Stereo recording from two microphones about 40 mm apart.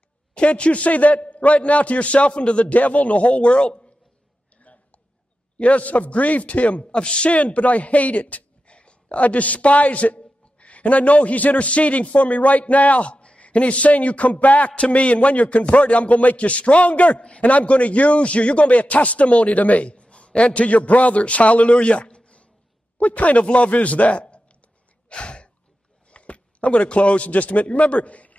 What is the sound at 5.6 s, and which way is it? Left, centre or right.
A man's voice, left.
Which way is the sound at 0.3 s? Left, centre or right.
Left.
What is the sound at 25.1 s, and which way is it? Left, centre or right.
Gasp, left.